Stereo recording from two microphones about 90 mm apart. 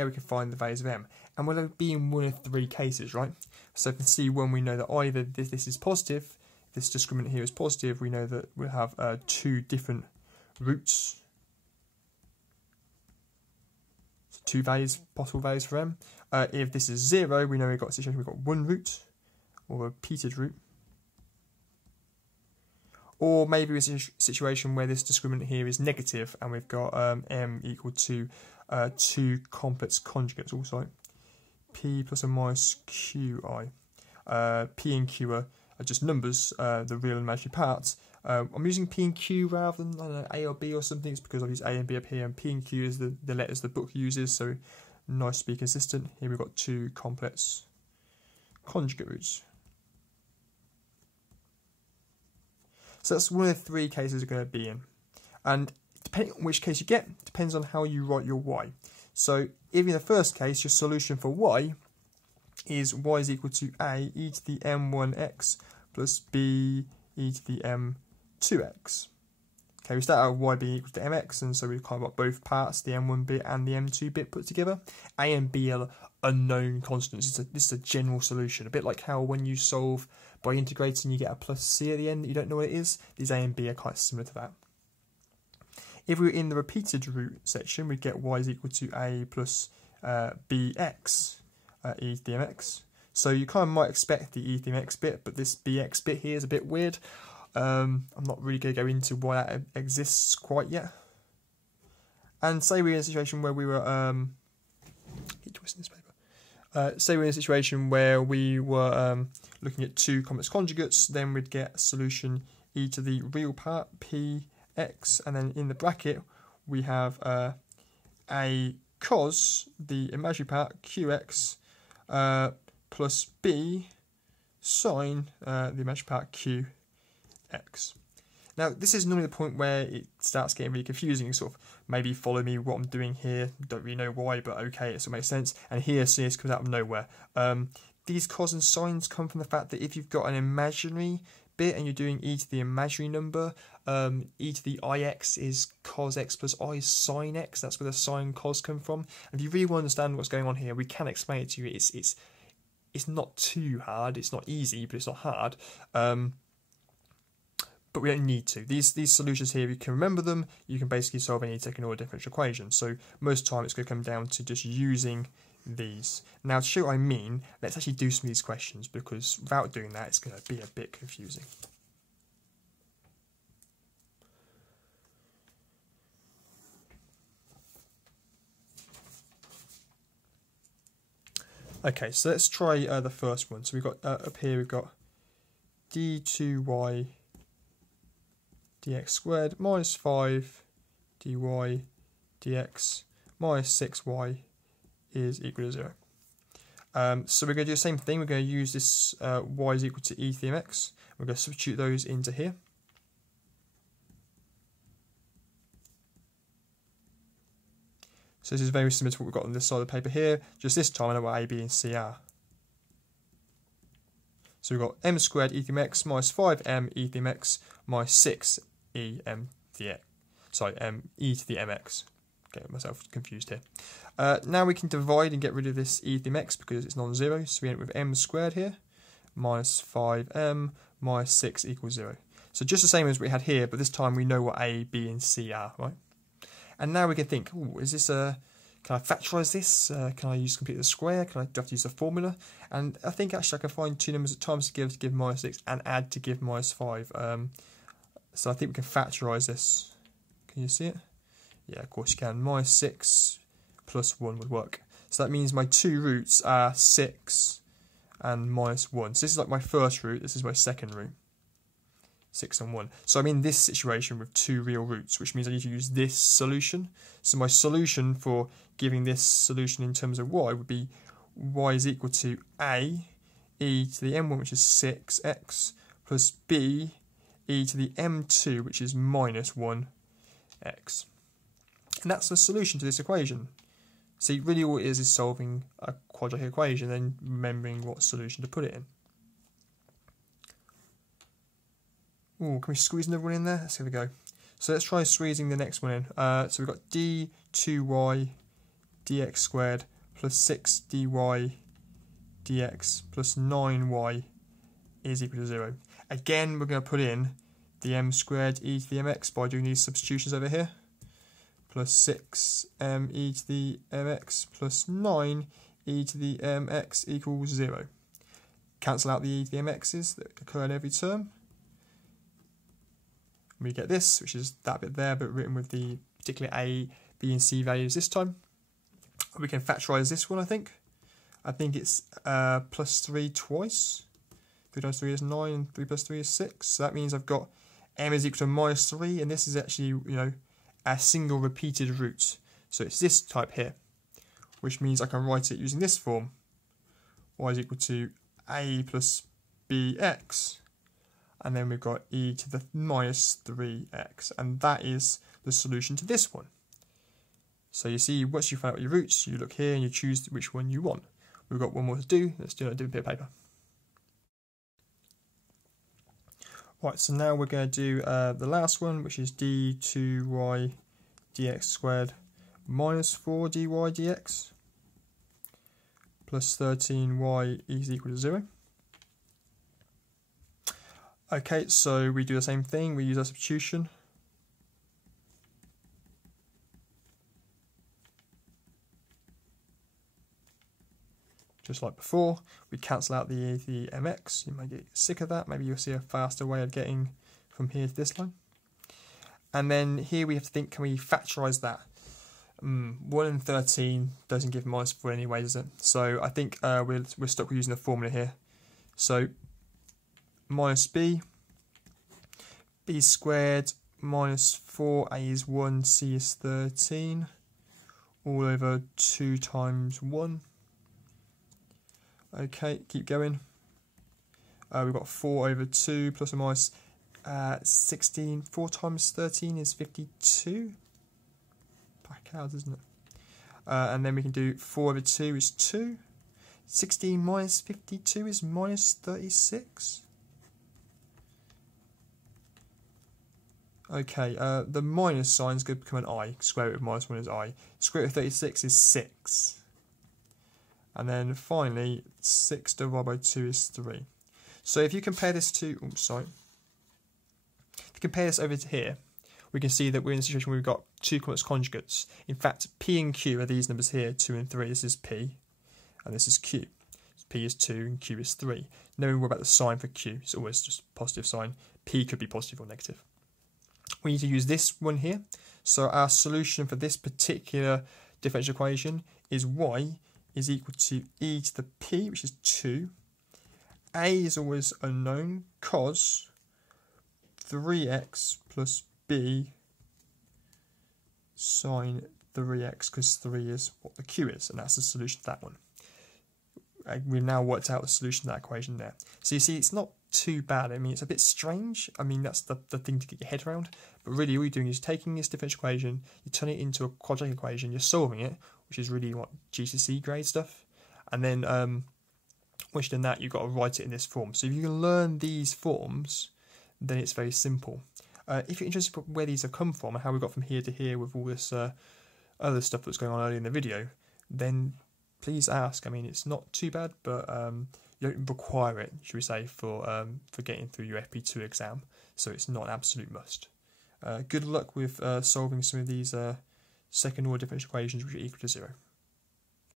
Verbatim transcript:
we can find the values of m. And we'll be in one of three cases, right? So we can see when we know that either this, this is positive, this discriminant here is positive, we know that we'll have uh, two different roots, so two values, possible values for m. Uh, if this is zero, we know we've got a situation we've got one root, or a repeated root. Or maybe it's a situation where this discriminant here is negative and we've got um, m equal to uh, two complex conjugates also. P plus or minus qi. Uh, P and Q are, are just numbers, uh, the real and imaginary parts. Uh, I'm using P and Q rather than I don't know, A or B or something. It's because I've used A and B up here, and P and Q is the, the letters the book uses, so nice to be consistent. Here we've got two complex conjugate roots. So that's one of the three cases we're going to be in. And depending on which case you get, depends on how you write your y. So if in the first case, your solution for y is y is equal to a e to the m one x plus b e to the m two x. Okay, we start out with y being equal to mx, and so we've kind of got both parts, the m one bit and the m two bit put together. A and b are unknown constants. This is, a, this is a general solution, a bit like how when you solve by integrating you get a plus c at the end that you don't know what it is. These a and b are quite similar to that. If we were in the repeated root section, we'd get y is equal to a plus uh, bx uh, e to the mx. So you kind of might expect the e to the mx bit, but this bx bit here is a bit weird. Um, I'm not really going to go into why that exists quite yet. And say we're in a situation where we were... Um, keep twisting this paper. Uh, say we're in a situation where we were um, looking at two complex conjugates, then we'd get a solution e to the real part, px, and then in the bracket we have uh, a cos, the imaginary part, qx, uh, plus b sine, uh, the imaginary part, qx. Now this is normally the point where it starts getting really confusing. You sort of maybe follow me what I'm doing here, don't really know why, but okay, it sort of makes sense. And here C S comes out of nowhere. Um, these cos and sines come from the fact that if you've got an imaginary bit and you're doing e to the imaginary number, um, e to the ix is cos x plus I sine x. That's where the sine cos come from. And if you really want to understand what's going on here, we can explain it to you. It's it's it's not too hard. It's not easy, but it's not hard. Um, But we don't need to. These these solutions here, if you can remember them, you can basically solve any second order differential equation. So most of the time it's going to come down to just using these. Now to show what I mean, let's actually do some of these questions, because without doing that it's going to be a bit confusing. Okay, so let's try uh, the first one. So we've got uh, up here we've got d two y dx squared minus five dy dx minus six y is equal to zero. Um, so we're going to do the same thing. We're going to use this uh, y is equal to e to the mx. We're going to substitute those into here. So this is very similar to what we've got on this side of the paper here, just this time I know what a, b and c are. So we've got m squared e to the mx minus five m e to the mx minus six e m to the x. Sorry, m e to the mx. Getting myself confused here. Uh, now we can divide and get rid of this e to the mx because it's non-zero. So we end up with m squared here minus five m minus six equals zero. So just the same as we had here, but this time we know what a, b, and c are, right? And now we can think, oh, is this a? Can I factorise this? Uh, can I use complete the square? Can I do I have to use the formula? And I think actually I can find two numbers at times to give to give minus six and add to give minus five. Um, so I think we can factorise this. Can you see it? Yeah, of course you can. Minus six plus one would work. So that means my two roots are six and minus one. So this is like my first root. This is my second root. six and one. So I'm in this situation with two real roots, which means I need to use this solution. So my solution for giving this solution in terms of y would be y is equal to a e to the m one, which is six x, plus b e to the m two, which is minus one x. And that's the solution to this equation. See, really all it is is solving a quadratic equation and then remembering what solution to put it in. Ooh, can we squeeze another one in there? Let's have a go. So let's try squeezing the next one in. Uh, so we've got d two y dx squared plus six dy dx plus nine y is equal to zero. Again, we're going to put in the m squared e to the mx by doing these substitutions over here. Plus six m e to the mx plus nine e to the mx equals zero. Cancel out the e to the mx's that occur in every term. We get this, which is that bit there, but written with the particular a, b and c values this time. We can factorise this one, I think. I think it's uh, plus three twice. three times three is nine, three plus three is six. So that means I've got m is equal to minus three, and this is actually, you know, a single repeated root. So it's this type here, which means I can write it using this form. Y is equal to a plus bx. And then we've got e to the minus three x, and that is the solution to this one. So you see, once you find out your roots, you look here and you choose which one you want. We've got one more to do. Let's do it on a different bit of paper. Right, so now we're going to do uh, the last one, which is d two y dx squared minus four dy dx plus thirteen y is equal to zero. Okay, so we do the same thing, we use our substitution. Just like before, we cancel out the, the mx. You might get sick of that, maybe you'll see a faster way of getting from here to this line. And then here we have to think, can we factorise that? Um, one and thirteen doesn't give minus four anyway, does it? So I think uh, we're, we're stuck with using the formula here. So minus b, b squared minus four, a is one, c is thirteen, all over two times one. Okay, keep going. Uh, we've got four over two plus or minus uh, sixteen. four times thirteen is fifty-two. Back out, isn't it? Uh, and then we can do four over two is two. sixteen minus fifty-two is minus thirty-six. Okay, uh, the minus sign is going to become an I. Square root of minus one is I. Square root of thirty-six is six. And then finally, six divided by two is three. So if you compare this to, oops, sorry. If you compare this over to here, we can see that we're in a situation where we've got two complex conjugates. In fact, P and Q are these numbers here, two and three. This is P, and this is Q. P is two and Q is three. Knowing more about the sign for Q, it's always just a positive sign. P could be positive or negative. We need to use this one here. So our solution for this particular differential equation is y is equal to e to the p, which is two. A is always unknown, cos three x plus b sine three x, because three is what the q is, and that's the solution to that one. We've now worked out the solution to that equation there. So you see, it's not too bad. I mean, it's a bit strange. I mean, that's the, the thing to get your head around. But really, all you're doing is taking this differential equation, you turn it into a quadratic equation, you're solving it, which is really what G C S E grade stuff. And then um, once you've done that, you've got to write it in this form. So if you can learn these forms, then it's very simple. Uh, if you're interested in where these have come from and how we got from here to here with all this uh, other stuff that's going on earlier in the video, then please ask. I mean, it's not too bad, but um, you don't require it, should we say, for um, for getting through your F P two exam. So it's not an absolute must. Uh, good luck with uh, solving some of these uh, second order differential equations which are equal to zero.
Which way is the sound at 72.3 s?
40° left (ahead or behind).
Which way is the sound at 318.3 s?
5° right (ahead or behind).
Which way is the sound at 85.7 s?
35° left (ahead or behind).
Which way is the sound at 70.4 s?
40° left (ahead or behind).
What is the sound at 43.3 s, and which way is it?
Speech, 10° left (ahead or behind).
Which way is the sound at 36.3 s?
30° left (ahead or behind).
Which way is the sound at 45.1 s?
30° left (ahead or behind).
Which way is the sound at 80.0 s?
30° left (ahead or behind).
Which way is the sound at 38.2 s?
10° left (ahead or behind).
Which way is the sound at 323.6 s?
5° right (ahead or behind).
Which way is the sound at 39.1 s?
75° left (ahead or behind).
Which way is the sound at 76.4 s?
15° left (ahead or behind).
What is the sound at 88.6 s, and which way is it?
Speech, 15° left (ahead or behind).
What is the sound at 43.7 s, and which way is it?
Speech, centre (ahead or behind).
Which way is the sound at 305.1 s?
10° right (ahead or behind).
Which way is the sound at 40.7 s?
50° left (ahead or behind).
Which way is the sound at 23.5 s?
30° left (ahead or behind).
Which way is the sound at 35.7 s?
5° left (ahead or behind).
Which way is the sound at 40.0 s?
30° left (ahead or behind).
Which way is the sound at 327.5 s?
Centre (ahead or behind).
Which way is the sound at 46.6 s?
10° left (ahead or behind).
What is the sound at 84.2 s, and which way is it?
Speech, 10° left (ahead or behind).